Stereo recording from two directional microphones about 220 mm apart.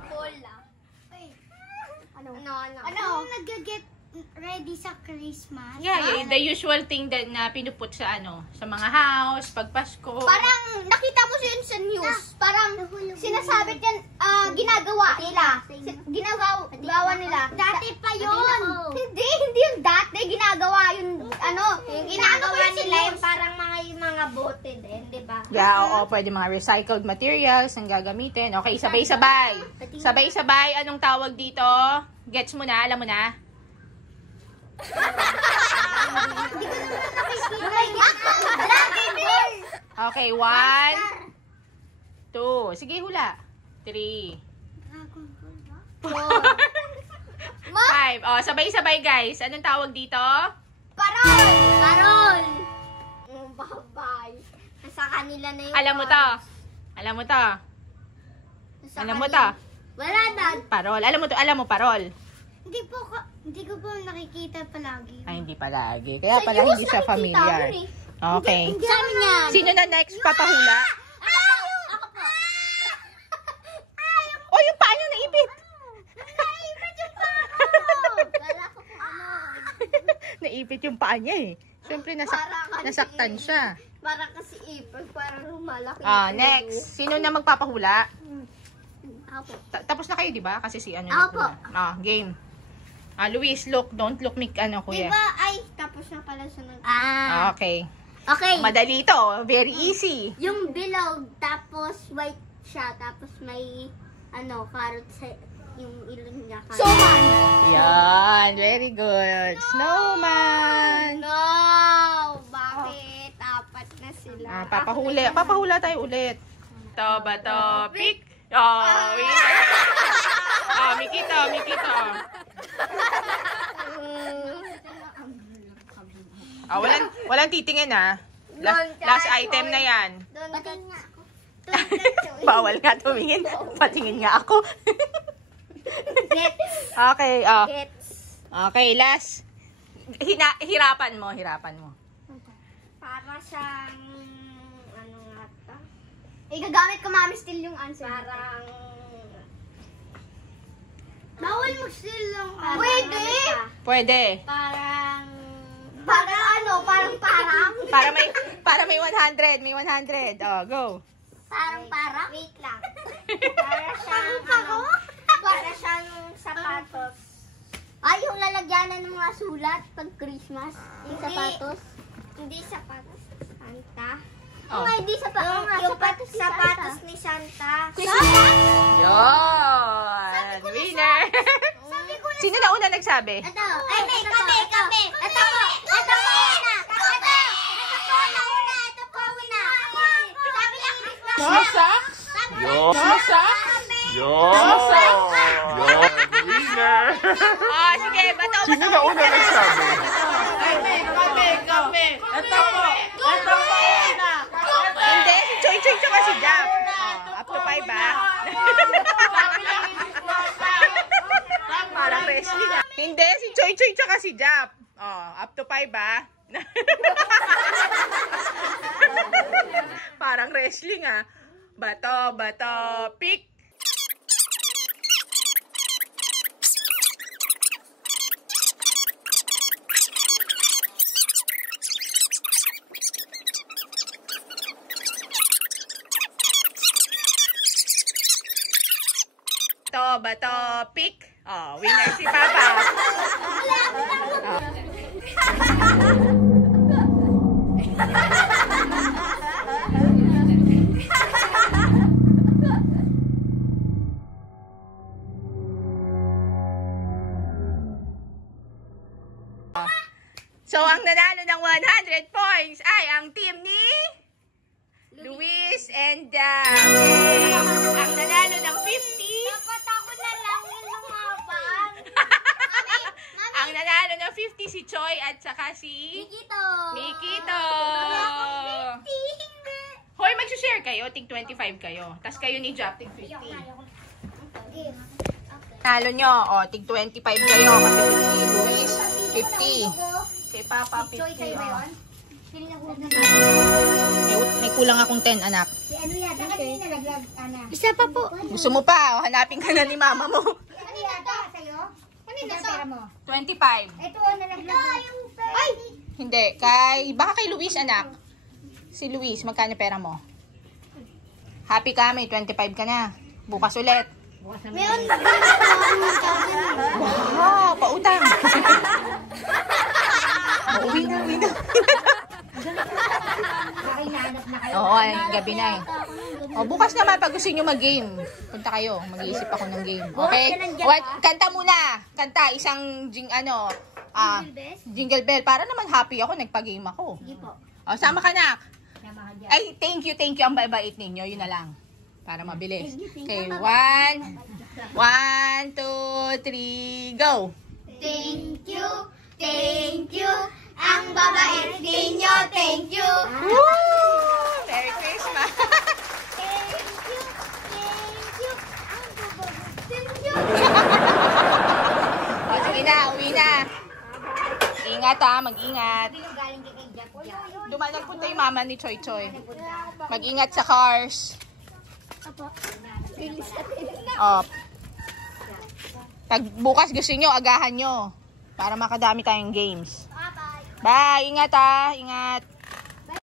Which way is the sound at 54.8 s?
5° left (ahead or behind).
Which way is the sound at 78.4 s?
15° right (ahead or behind).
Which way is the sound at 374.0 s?
20° right (ahead or behind).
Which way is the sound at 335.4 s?
15° right (ahead or behind).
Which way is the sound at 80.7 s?
10° left (ahead or behind).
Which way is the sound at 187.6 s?
20° left (ahead or behind).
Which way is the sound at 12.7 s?
Centre (ahead or behind).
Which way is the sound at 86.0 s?
20° right (ahead or behind).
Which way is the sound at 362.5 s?
10° right (ahead or behind).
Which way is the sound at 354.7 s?
10° right (ahead or behind).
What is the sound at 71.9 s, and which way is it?
Crying, 20° right (ahead or behind).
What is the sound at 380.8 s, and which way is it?
Speech, 5° right (ahead or behind).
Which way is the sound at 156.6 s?
10° right (ahead or behind).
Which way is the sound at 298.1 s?
20° right (ahead or behind).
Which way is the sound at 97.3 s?
25° left (ahead or behind).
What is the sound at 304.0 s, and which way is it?
A woman's voice, 45° right (ahead or behind).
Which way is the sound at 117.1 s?
Centre (ahead or behind).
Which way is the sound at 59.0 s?
20° left (ahead or behind).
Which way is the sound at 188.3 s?
Centre (ahead or behind).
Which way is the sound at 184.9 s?
25° left (ahead or behind).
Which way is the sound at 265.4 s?
15° right (ahead or behind).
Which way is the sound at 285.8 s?
10° right (ahead or behind).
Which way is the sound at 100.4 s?
5° left (ahead or behind).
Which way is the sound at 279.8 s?
Centre (ahead or behind).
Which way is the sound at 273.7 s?
Centre (ahead or behind).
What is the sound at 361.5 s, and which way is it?
Snicker, centre (ahead or behind).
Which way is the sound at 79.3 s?
15° right (ahead or behind).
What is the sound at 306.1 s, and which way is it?
A woman's voice, 20° right (ahead or behind).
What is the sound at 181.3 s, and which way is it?
Giggle, 10° right (ahead or behind).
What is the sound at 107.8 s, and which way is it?
Speech, 15° right (ahead or behind).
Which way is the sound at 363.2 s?
15° right (ahead or behind).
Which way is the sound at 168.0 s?
15° right (ahead or behind).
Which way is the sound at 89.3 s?
Centre (ahead or behind).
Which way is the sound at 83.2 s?
15° right (ahead or behind).